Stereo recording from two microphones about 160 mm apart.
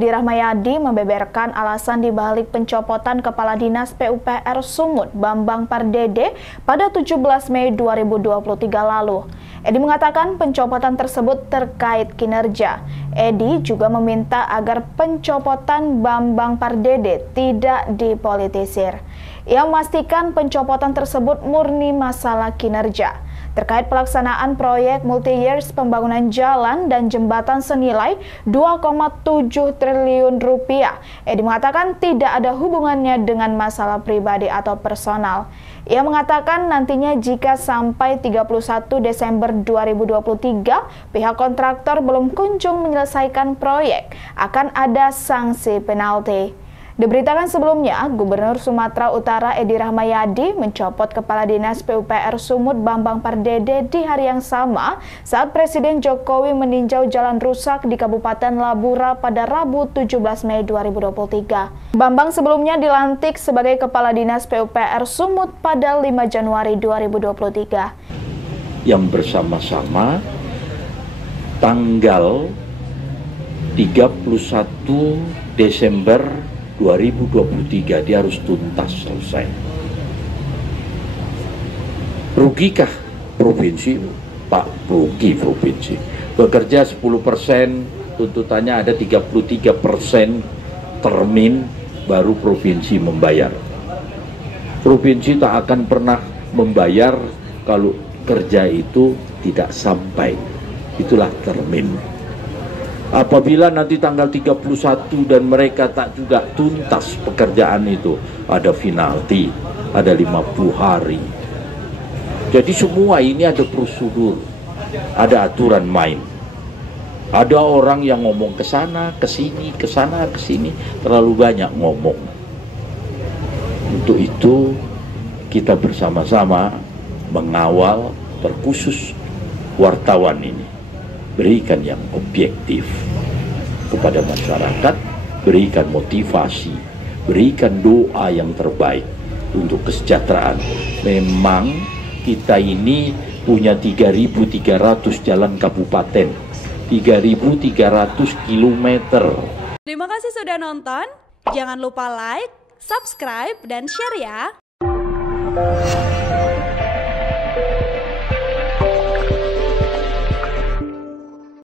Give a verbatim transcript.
Edi Rahmayadi membeberkan alasan dibalik pencopotan Kepala Dinas P U P R Sumut Bambang Pardede pada tujuh belas Mei dua ribu dua puluh tiga lalu. Edi mengatakan pencopotan tersebut terkait kinerja. Edi juga meminta agar pencopotan Bambang Pardede tidak dipolitisir. Ia memastikan pencopotan tersebut murni masalah kinerja. Terkait pelaksanaan proyek multi-years pembangunan jalan dan jembatan senilai dua koma tujuh triliun rupiah, Edi mengatakan tidak ada hubungannya dengan masalah pribadi atau personal. Ia mengatakan nantinya jika sampai tiga puluh satu Desember dua ribu dua puluh tiga pihak kontraktor belum kunjung menyelesaikan proyek, akan ada sanksi penalti. Diberitakan sebelumnya, Gubernur Sumatera Utara Edi Rahmayadi mencopot Kepala Dinas P U P R Sumut Bambang Pardede di hari yang sama saat Presiden Jokowi meninjau jalan rusak di Kabupaten Labura pada Rabu tujuh belas Mei dua ribu dua puluh tiga. Bambang sebelumnya dilantik sebagai Kepala Dinas P U P R Sumut pada lima Januari dua ribu dua puluh tiga. Yang bersama-sama tanggal tiga puluh satu Desember dua ribu dua puluh tiga dia harus tuntas selesai. Rugikah provinsi? Pak, rugi provinsi. Bekerja sepuluh persen, tuntutannya ada tiga puluh tiga persen termin, baru provinsi membayar. Provinsi tak akan pernah membayar kalau kerja itu tidak sampai. Itulah termin. Apabila nanti tanggal tiga puluh satu dan mereka tak juga tuntas pekerjaan itu, ada penalti, ada lima puluh hari. Jadi semua ini ada prosedur, ada aturan main. Ada orang yang ngomong ke sana, ke sini, ke sana, ke sini, terlalu banyak ngomong. Untuk itu kita bersama-sama mengawal, terkhusus wartawan ini. Berikan yang objektif kepada masyarakat, berikan motivasi, berikan doa yang terbaik untuk kesejahteraan. Memang kita ini punya tiga ribu tiga ratus jalan kabupaten, tiga ribu tiga ratus kilometer. Terima kasih sudah nonton, jangan lupa like, subscribe, dan share ya!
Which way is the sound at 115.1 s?
45° right (ahead or behind).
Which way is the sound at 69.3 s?
40° right (ahead or behind).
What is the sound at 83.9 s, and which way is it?
A man's voice, 45° right (ahead or behind).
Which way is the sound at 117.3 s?
45° right (ahead or behind).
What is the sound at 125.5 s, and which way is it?
A man's voice, 45° right (ahead or behind).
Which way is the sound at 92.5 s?
40° right (ahead or behind).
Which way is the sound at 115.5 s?
45° right (ahead or behind).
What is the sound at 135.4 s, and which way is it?
A man's voice, 45° right (ahead or behind).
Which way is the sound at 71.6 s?
50° right (ahead or behind).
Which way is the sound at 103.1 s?
45° right (ahead or behind).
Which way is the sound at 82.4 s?
45° right (ahead or behind).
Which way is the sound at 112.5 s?
40° right (ahead or behind).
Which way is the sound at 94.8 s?
45° right (ahead or behind).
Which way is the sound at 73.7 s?
50° right (ahead or behind).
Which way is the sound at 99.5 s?
60° right (ahead or behind).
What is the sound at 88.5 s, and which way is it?
A man's voice, 45° right (ahead or behind).